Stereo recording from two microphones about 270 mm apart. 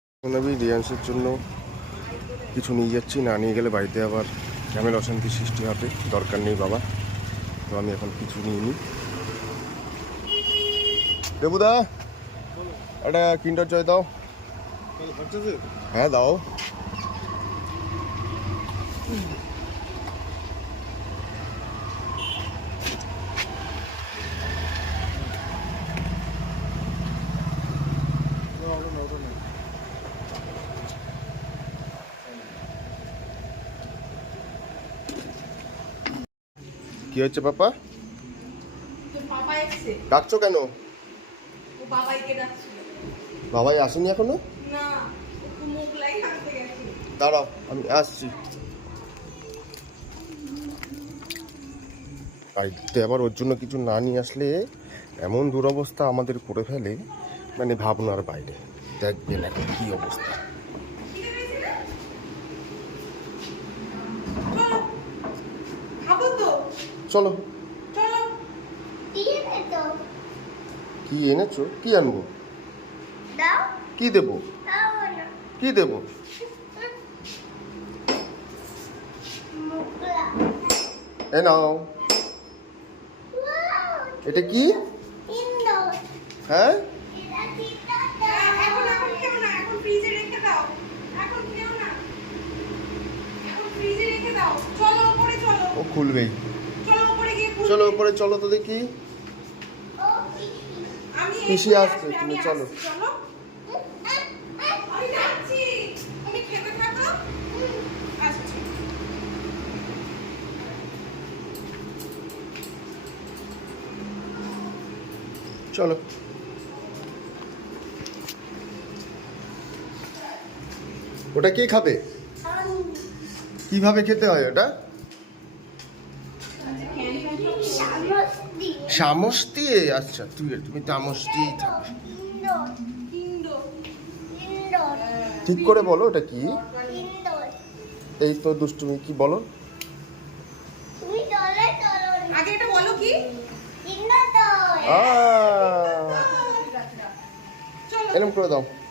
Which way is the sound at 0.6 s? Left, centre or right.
Centre.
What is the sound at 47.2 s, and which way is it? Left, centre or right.
Speech, centre.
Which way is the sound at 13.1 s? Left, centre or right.
Left.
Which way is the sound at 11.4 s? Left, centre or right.
Centre.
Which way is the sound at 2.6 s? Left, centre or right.
Centre.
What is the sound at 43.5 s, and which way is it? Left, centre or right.
Speech, centre.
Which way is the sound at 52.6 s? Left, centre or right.
Centre.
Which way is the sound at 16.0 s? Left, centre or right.
Left.